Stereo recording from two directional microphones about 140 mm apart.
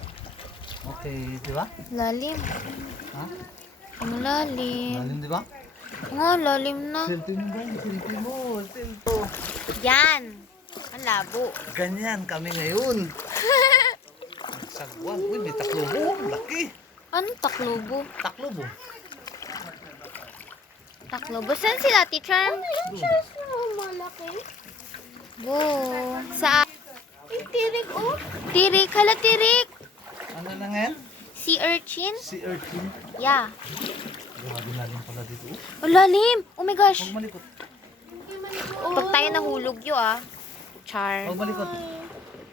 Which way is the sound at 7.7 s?
60° left (ahead or behind).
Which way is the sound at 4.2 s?
5° left (ahead or behind).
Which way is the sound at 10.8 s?
30° left (ahead or behind).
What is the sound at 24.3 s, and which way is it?
Speech, 50° left (ahead or behind).